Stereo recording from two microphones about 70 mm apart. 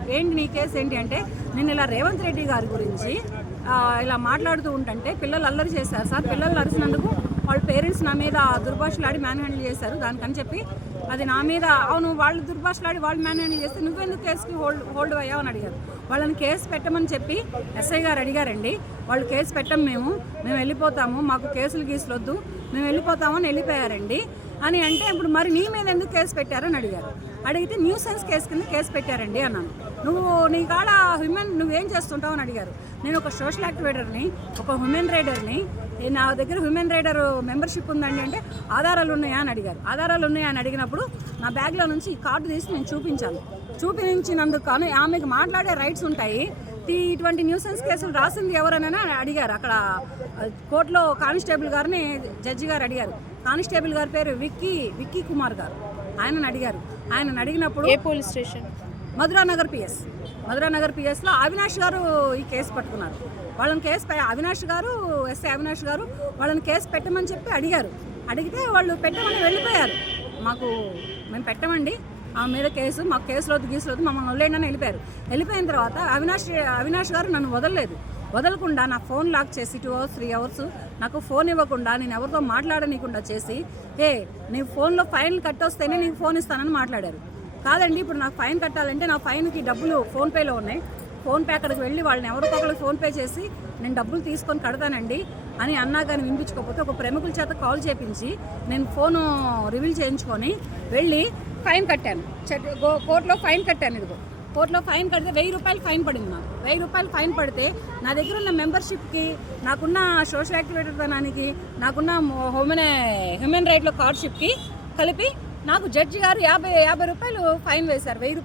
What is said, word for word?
ఏంటి నీ కేసు ఏంటి అంటే నేను ఇలా రేవంత్ రెడ్డి గారి గురించి ఇలా మాట్లాడుతూ ఉంటుంటే పిల్లలు అల్లరి చేశారు సార్, పిల్లలు అరిసినందుకు వాళ్ళ పేరెంట్స్ నా మీద దుర్భాషలాడి మ్యాన్ హ్యాండిల్ చేశారు, దానికని చెప్పి అది నా మీద అవును వాళ్ళు దుర్భాషలాడి వాళ్ళు మ్యాన్ హ్యాండిల్ చేస్తే నువ్వెందుకు కేసుకి హోల్డ్ హోల్డ్ అయ్యావు అని అడిగారు. వాళ్ళని కేసు పెట్టమని చెప్పి ఎస్ఐ గారు అడిగారండి. వాళ్ళు కేసు పెట్టం, మేము మేము వెళ్ళిపోతాము, మాకు కేసులు గీసులొద్దు, మేము వెళ్ళిపోతామని వెళ్ళిపోయారండి అని అంటే ఇప్పుడు మరి నీ మీద ఎందుకు కేసు పెట్టారని అడిగారు. అడిగితే న్యూసెన్స్ కేసు కింద కేసు పెట్టారండి అన్నాను. నువ్వు నీ కాడ హ్యూమన్ నువ్వేం చేస్తుంటావు అని అడిగారు. నేను ఒక సోషల్ యాక్టివేటర్ని, ఒక హ్యూమన్ రైడర్ని, నా దగ్గర హ్యూమన్ రైడర్ మెంబర్షిప్ ఉందండి అంటే ఆధారాలు ఉన్నాయా అని అడిగారు. ఆధారాలు ఉన్నాయా అని అడిగినప్పుడు నా బ్యాగ్లో నుంచి ఈ కార్డు తీసి నేను చూపించాను. చూపించినందుకు కానీ ఆమెకు మాట్లాడే రైట్స్ ఉంటాయి. ఇటువంటి న్యూసెన్స్ కేసులు రాసింది ఎవరనైనా అడిగారు. అక్కడ కోర్టులో కానిస్టేబుల్ గారిని జడ్జి గారు అడిగారు. కానిస్టేబుల్ గారి పేరు విక్కీ విక్కీ కుమార్ గారు. ఆయనను అడిగారు. ఆయనను అడిగినప్పుడు ఏ police station? Madhuranagar PS. Madhuranagar పిఎస్లో Avinash గారు ఈ కేసు పట్టుకున్నారు. వాళ్ళని కేసు అవినాష్ గారు ఎస్ఐ అవినాష్ గారు వాళ్ళని కేసు పెట్టమని చెప్పి అడిగారు. అడిగితే వాళ్ళు పెట్టమని వెళ్ళిపోయారు. మాకు మేము పెట్టమండి ఆ మీద కేసు, మాకు కేసులో గీసులో మమ్మల్ని వదిలేండి వెళ్ళిపోయారు. వెళ్ళిపోయిన తర్వాత అవినాష్ అవినాష్ గారు నన్ను వదలలేదు. వదలకుండా నా ఫోన్ లాక్ చేసి టూ అవర్స్ త్రీ అవర్స్ నాకు ఫోన్ ఇవ్వకుండా, నేను ఎవరితో మాట్లాడనీయకుండా చేసి, ఏ నీ ఫోన్లో ఫైన్ కట్ వస్తేనే నీకు ఫోన్ ఇస్తానని మాట్లాడారు. కాదండి ఇప్పుడు నాకు ఫైన్ కట్టాలంటే నా ఫైన్కి డబ్బులు ఫోన్పేలో ఉన్నాయి, ఫోన్పే అక్కడికి వెళ్ళి వాళ్ళని ఎవరికొకరికి ఫోన్పే చేసి నేను డబ్బులు తీసుకొని కడతానండి అని అన్నా కానీ వినిపించుకోకపోతే ఒక ప్రముఖుల చేత కాల్ చేయించి నేను ఫోను రివీల్ చేయించుకొని వెళ్ళి ఫైన్ కట్టాను. కోర్టులో ఫైన్ కట్టాను. ఇదిగో కోర్టులో ఫైన్ కడితే వెయ్యి రూపాయలు ఫైన్ పడింది. నాకు వెయ్యి రూపాయలు ఫైన్ పడితే నా దగ్గర ఉన్న మెంబర్షిప్కి, నాకున్న సోషల్ యాక్టివేటర్ తనానికి, నాకున్న హ్యూమన్ హ్యూమన్ రైట్లో కార్డ్షిప్కి కలిపి నాకు జడ్జి గారు యాభై యాభై రూపాయలు ఫైన్ వేశారు. వెయ్యి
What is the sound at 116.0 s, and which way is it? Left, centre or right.
Speech, left.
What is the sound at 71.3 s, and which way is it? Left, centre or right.
Speech, left.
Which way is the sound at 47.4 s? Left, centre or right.
Left.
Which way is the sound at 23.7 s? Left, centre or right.
Left.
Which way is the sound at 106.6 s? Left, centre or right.
Left.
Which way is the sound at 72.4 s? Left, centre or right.
Left.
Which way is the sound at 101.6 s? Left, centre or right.
Centre.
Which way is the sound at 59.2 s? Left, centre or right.
Left.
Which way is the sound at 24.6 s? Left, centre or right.
Left.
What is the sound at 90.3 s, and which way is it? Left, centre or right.
Speech, left.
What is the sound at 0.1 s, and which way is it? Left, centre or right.
A woman's voice, left.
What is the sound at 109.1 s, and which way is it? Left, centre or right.
Speech, left.